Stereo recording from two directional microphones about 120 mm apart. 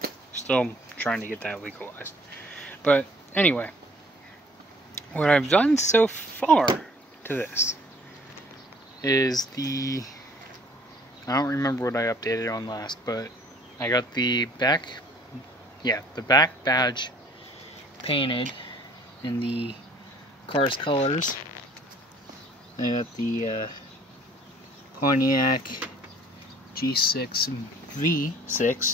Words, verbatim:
Still trying to get that legalized. But anyway, what I've done so far to this is the, I don't remember what I updated on last, but I got the back, yeah, the back badge painted in the car's colors. I got the uh, Pontiac G six V six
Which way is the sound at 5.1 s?
10° left (ahead or behind).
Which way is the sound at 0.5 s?
10° left (ahead or behind).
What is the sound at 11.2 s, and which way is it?
Speech, 30° left (ahead or behind).